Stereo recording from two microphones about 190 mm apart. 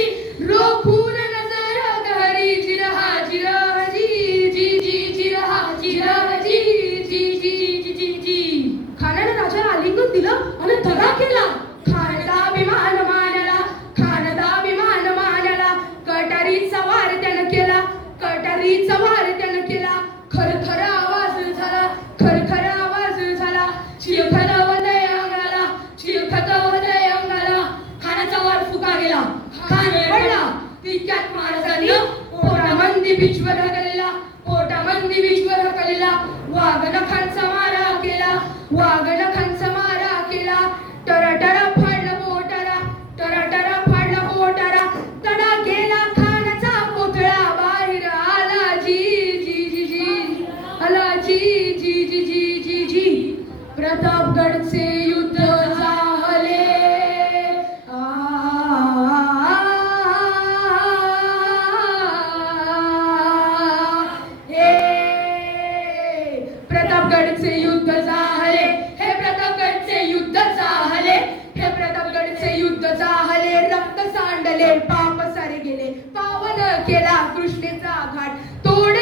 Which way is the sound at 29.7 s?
55° left (ahead or behind).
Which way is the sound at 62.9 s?
55° left (ahead or behind).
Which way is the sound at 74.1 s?
55° left (ahead or behind).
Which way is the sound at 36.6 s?
55° left (ahead or behind).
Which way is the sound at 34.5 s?
55° left (ahead or behind).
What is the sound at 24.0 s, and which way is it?
Female singing, 55° left (ahead or behind).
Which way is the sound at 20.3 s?
55° left (ahead or behind).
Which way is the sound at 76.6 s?
55° left (ahead or behind).